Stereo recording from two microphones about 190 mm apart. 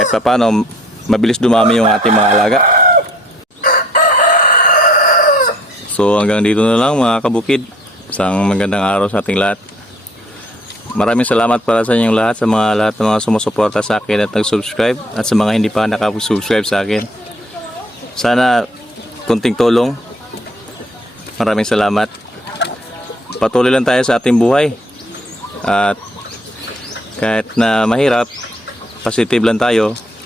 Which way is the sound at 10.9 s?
5° left (ahead or behind).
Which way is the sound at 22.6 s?
65° left (ahead or behind).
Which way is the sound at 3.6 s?
45° left (ahead or behind).